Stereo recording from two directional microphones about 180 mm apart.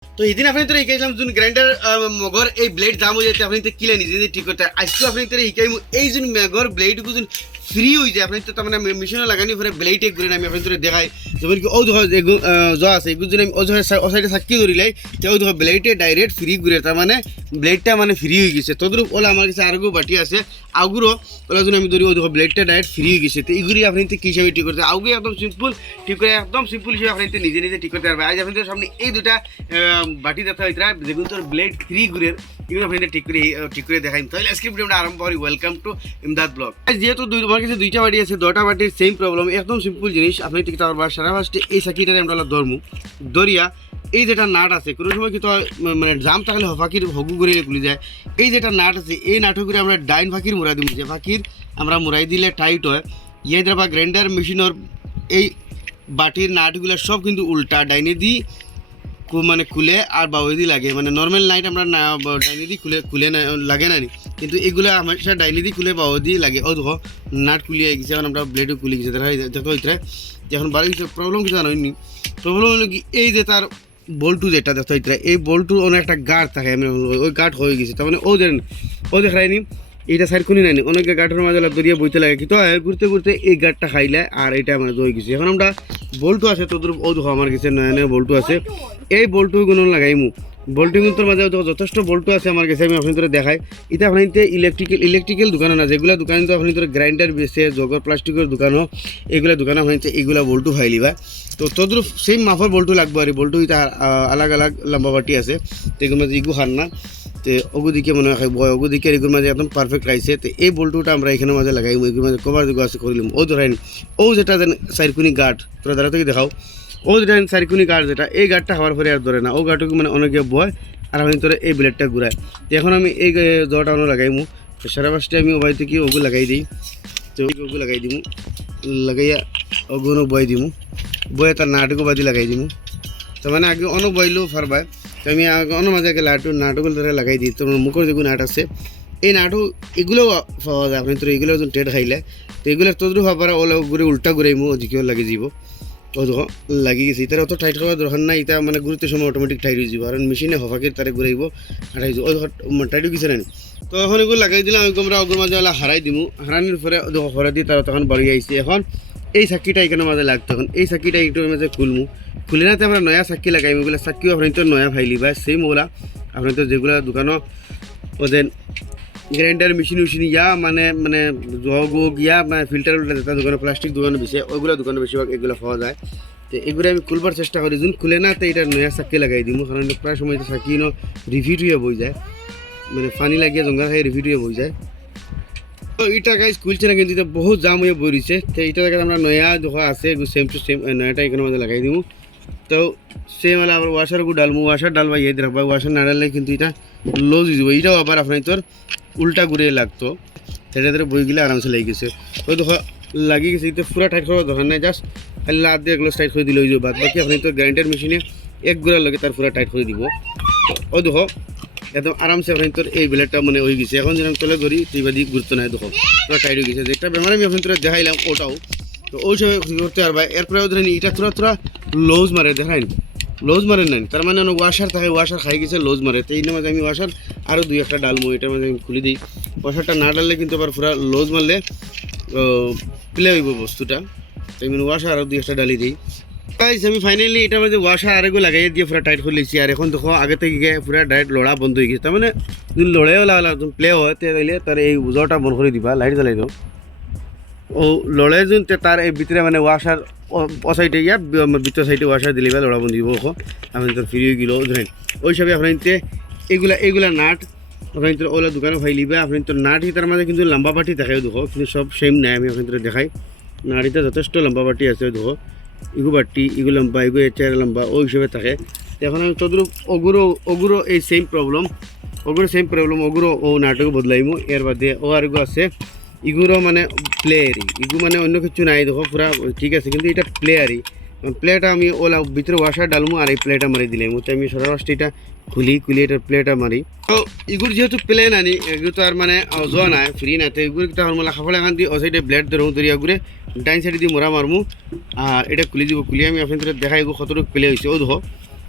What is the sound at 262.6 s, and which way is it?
Speech, 90° left.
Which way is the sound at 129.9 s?
60° left (ahead or behind).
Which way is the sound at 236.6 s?
55° left (ahead or behind).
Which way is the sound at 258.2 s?
70° left (ahead or behind).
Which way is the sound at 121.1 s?
70° left (ahead or behind).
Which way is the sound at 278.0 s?
70° left (ahead or behind).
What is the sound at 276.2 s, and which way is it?
Speech, 65° left (ahead or behind).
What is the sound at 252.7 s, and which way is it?
Speech, 90° left.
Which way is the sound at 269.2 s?
60° left (ahead or behind).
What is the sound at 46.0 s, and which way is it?
A man's voice, 40° left (ahead or behind).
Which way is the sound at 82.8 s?
55° left (ahead or behind).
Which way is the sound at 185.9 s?
50° left (ahead or behind).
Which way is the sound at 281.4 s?
70° left (ahead or behind).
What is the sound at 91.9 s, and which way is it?
Speech, 65° left (ahead or behind).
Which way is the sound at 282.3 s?
60° left (ahead or behind).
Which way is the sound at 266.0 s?
90° left.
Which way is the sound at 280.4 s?
60° left (ahead or behind).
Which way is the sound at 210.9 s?
60° left (ahead or behind).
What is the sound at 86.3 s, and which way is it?
Speech, 45° left (ahead or behind).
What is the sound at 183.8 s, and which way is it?
Speech, 50° left (ahead or behind).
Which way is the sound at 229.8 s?
30° left (ahead or behind).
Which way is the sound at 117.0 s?
80° left.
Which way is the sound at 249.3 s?
60° left (ahead or behind).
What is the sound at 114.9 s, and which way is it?
Speech, 60° left (ahead or behind).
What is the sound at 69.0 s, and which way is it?
Speech, 35° left (ahead or behind).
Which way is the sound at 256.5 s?
60° left (ahead or behind).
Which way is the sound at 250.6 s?
85° left.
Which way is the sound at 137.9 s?
45° left (ahead or behind).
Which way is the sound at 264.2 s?
75° left (ahead or behind).